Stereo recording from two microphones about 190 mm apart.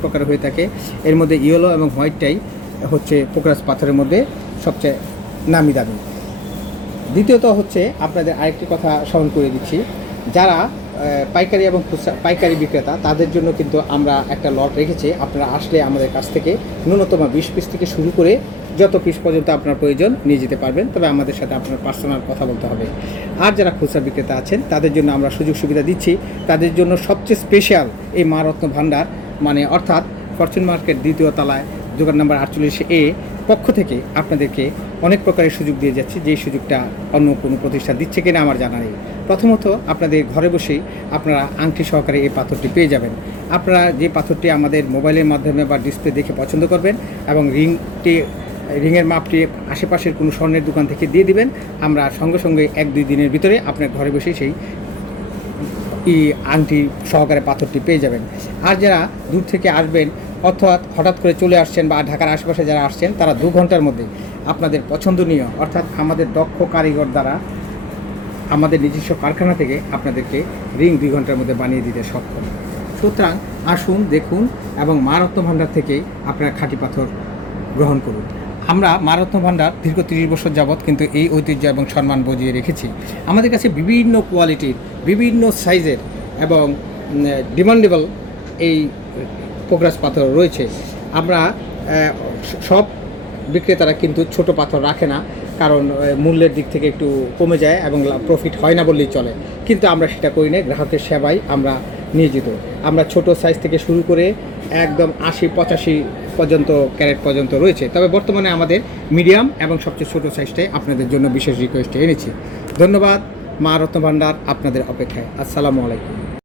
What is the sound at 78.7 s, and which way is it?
Speech, 55° left (ahead or behind).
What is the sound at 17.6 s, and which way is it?
Speech, 35° left (ahead or behind).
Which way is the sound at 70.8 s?
45° left (ahead or behind).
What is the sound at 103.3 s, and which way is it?
Speech, 35° left (ahead or behind).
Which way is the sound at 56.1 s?
55° left (ahead or behind).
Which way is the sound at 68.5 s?
45° left (ahead or behind).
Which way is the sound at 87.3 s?
40° left (ahead or behind).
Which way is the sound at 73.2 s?
60° left (ahead or behind).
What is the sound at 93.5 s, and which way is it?
Speech, 30° left (ahead or behind).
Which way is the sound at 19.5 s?
45° left (ahead or behind).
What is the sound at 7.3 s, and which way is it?
Speech, 40° left (ahead or behind).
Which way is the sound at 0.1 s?
50° left (ahead or behind).